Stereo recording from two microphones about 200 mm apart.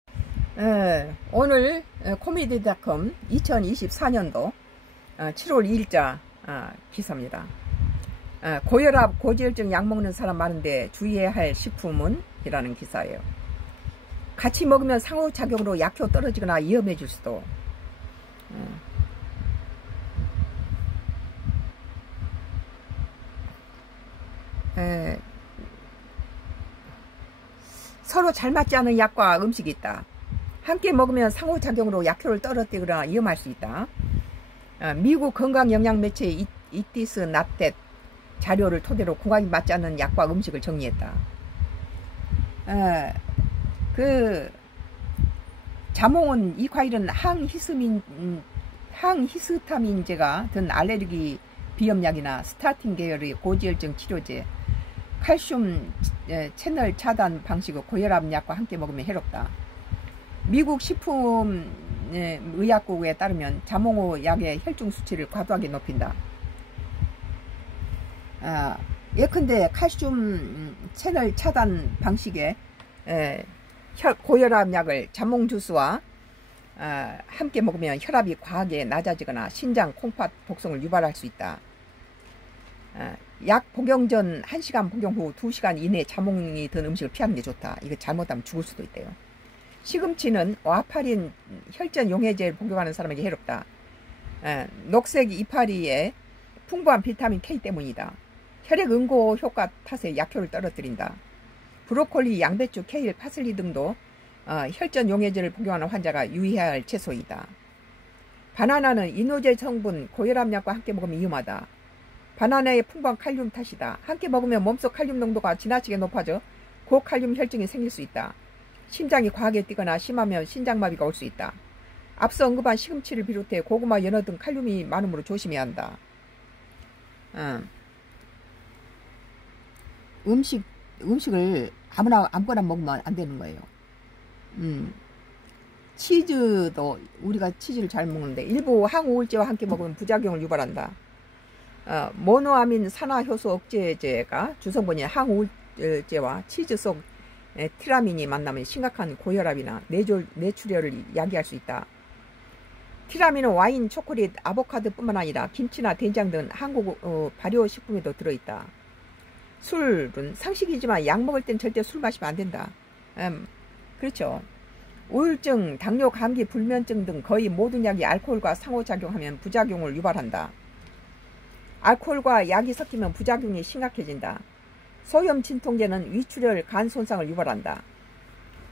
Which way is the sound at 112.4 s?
5° left (ahead or behind).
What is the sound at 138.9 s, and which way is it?
Speech, 5° right (ahead or behind).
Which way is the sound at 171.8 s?
10° left (ahead or behind).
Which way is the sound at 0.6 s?
15° right (ahead or behind).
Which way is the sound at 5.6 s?
5° right (ahead or behind).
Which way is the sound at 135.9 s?
15° left (ahead or behind).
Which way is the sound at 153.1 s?
5° left (ahead or behind).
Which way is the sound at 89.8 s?
5° left (ahead or behind).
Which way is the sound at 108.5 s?
10° left (ahead or behind).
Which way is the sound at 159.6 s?
10° left (ahead or behind).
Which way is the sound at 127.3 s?
5° right (ahead or behind).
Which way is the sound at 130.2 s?
20° left (ahead or behind).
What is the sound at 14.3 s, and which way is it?
Speech, 10° right (ahead or behind).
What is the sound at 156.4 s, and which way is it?
Speech, 5° left (ahead or behind).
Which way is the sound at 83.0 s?
Centre (ahead or behind).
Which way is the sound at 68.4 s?
15° right (ahead or behind).